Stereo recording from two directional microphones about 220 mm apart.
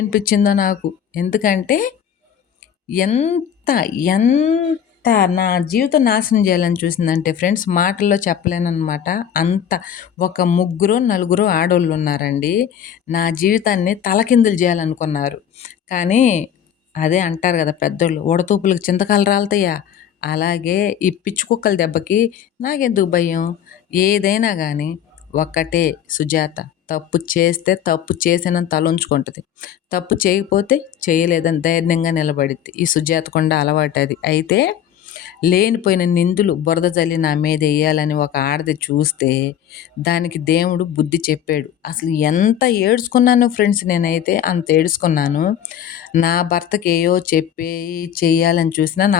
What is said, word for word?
అనిపించిందో నాకు. ఎందుకంటే ఎంత ఎంత నా జీవితం నాశనం చేయాలని చూసిందంటే ఫ్రెండ్స్, మాటల్లో చెప్పలేనమాట. అంత ఒక ముగ్గురు నలుగురు ఆడోళ్ళు ఉన్నారండి, నా జీవితాన్ని తలకిందులు చేయాలనుకున్నారు. కానీ అదే అంటారు కదా పెద్దోళ్ళు, ఉడతూపులకు చింతకాలు రాలుతాయా, అలాగే ఈ పిచ్చి కుక్కల దెబ్బకి నాకెందుకు భయం. ఏదైనా కానీ ఒక్కటే సుజాత, తప్పు చేస్తే తప్పు చేసినంత తల ఉంచుకుంటుంది, తప్పు చేయకపోతే చేయలేదని ధైర్యంగా నిలబడిద్ది. ఈ సుజాత కొండ అలవాటు అది. అయితే లేనిపోయిన నిందులు బురద జల్లి నా మీద వేయాలని ఒక ఆడది చూస్తే దానికి దేవుడు బుద్ధి చెప్పాడు. అసలు ఎంత ఏడ్చుకున్నాను ఫ్రెండ్స్, నేనైతే అంత ఏడ్చుకున్నాను. నా భర్తకి ఏయో చెప్పి చేయాలని చూసినా నా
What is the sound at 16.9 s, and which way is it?
Speech, 35° left (ahead or behind).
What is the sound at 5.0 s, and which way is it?
Speech, 45° left (ahead or behind).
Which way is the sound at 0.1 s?
40° left (ahead or behind).